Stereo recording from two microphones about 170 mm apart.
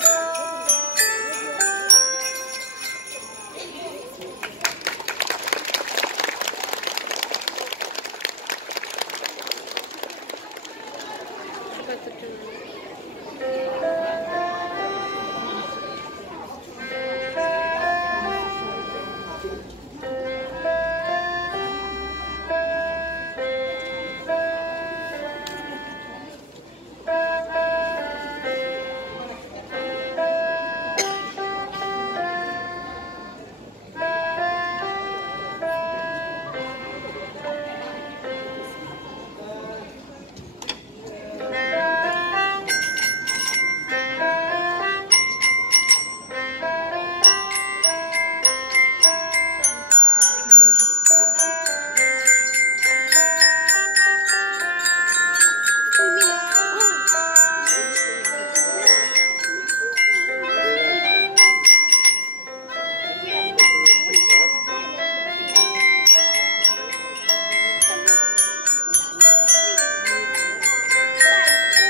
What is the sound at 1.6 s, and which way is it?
Glockenspiel, 15° right (ahead or behind).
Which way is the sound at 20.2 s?
15° right (ahead or behind).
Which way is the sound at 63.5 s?
10° right (ahead or behind).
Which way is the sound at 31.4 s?
15° right (ahead or behind).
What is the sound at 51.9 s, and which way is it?
Glockenspiel, 10° right (ahead or behind).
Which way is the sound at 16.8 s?
15° right (ahead or behind).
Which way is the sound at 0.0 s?
15° right (ahead or behind).